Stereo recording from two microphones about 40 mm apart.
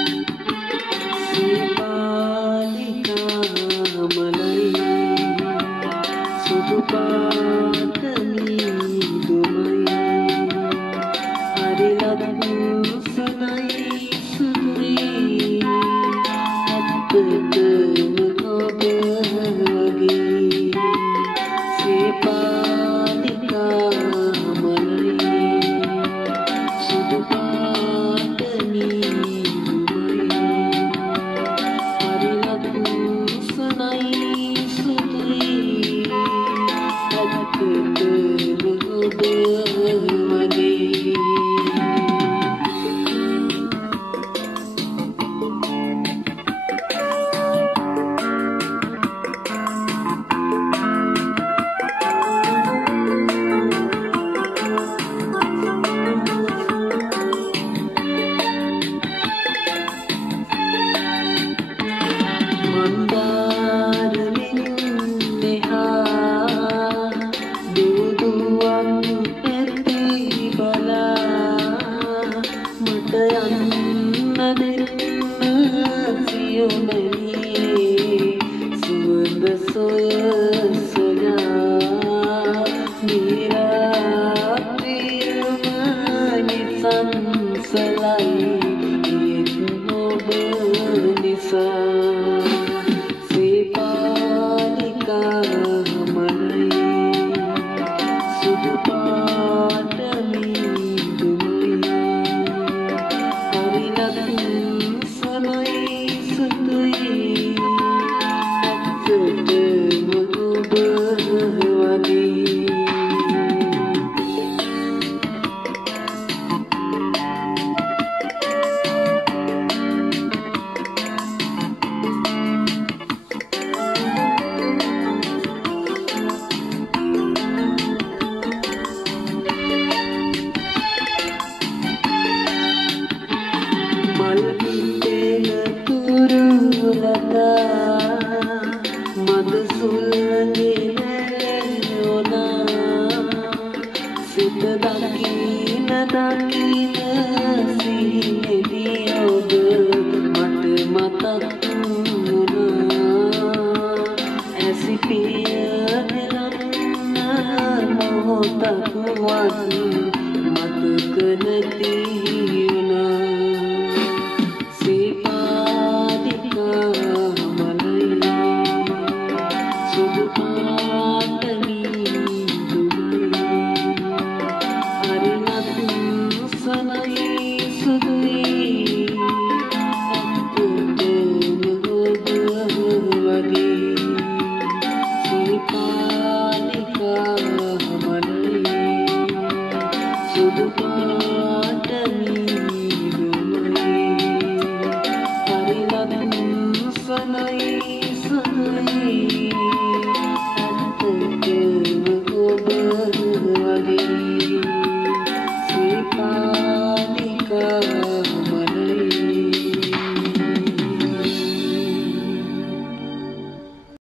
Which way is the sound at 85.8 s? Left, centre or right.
Centre.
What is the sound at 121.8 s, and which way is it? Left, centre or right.
Music, centre.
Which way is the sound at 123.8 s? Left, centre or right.
Centre.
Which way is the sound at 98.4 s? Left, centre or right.
Centre.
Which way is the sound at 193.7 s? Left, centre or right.
Centre.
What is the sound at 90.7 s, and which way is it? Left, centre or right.
Music, centre.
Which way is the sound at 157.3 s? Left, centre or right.
Centre.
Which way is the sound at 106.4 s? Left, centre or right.
Centre.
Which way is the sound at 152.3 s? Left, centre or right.
Centre.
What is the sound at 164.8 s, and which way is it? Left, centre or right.
Music, centre.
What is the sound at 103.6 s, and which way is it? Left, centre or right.
Music, centre.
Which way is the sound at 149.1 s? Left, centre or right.
Centre.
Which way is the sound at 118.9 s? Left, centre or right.
Centre.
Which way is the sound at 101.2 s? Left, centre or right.
Centre.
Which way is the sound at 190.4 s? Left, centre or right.
Centre.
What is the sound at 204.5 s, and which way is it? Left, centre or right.
Music, right.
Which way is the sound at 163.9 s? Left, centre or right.
Left.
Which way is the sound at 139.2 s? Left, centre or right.
Centre.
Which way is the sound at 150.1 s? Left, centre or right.
Centre.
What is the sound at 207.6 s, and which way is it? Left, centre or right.
Music, centre.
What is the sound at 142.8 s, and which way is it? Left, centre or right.
Music, centre.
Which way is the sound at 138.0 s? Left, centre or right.
Centre.